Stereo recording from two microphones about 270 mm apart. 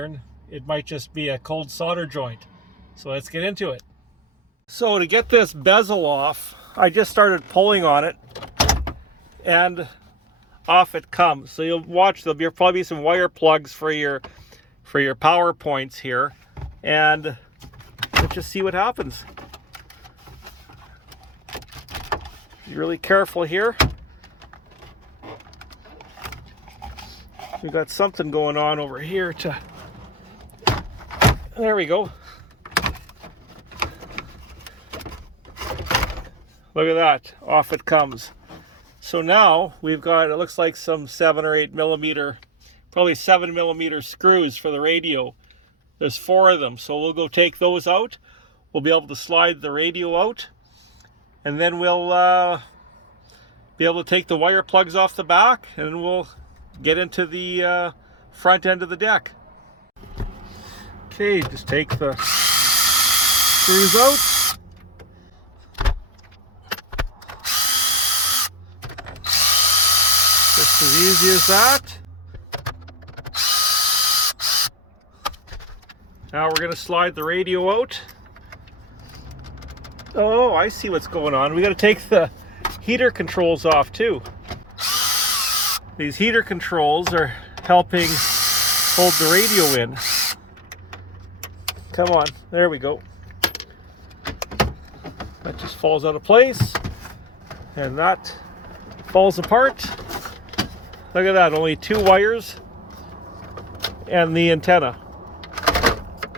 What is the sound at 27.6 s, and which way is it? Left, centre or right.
Speech, centre.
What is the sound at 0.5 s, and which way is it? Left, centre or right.
Speech, centre.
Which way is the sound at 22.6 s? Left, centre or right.
Centre.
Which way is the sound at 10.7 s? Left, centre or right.
Centre.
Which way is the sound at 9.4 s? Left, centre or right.
Centre.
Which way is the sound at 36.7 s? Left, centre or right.
Centre.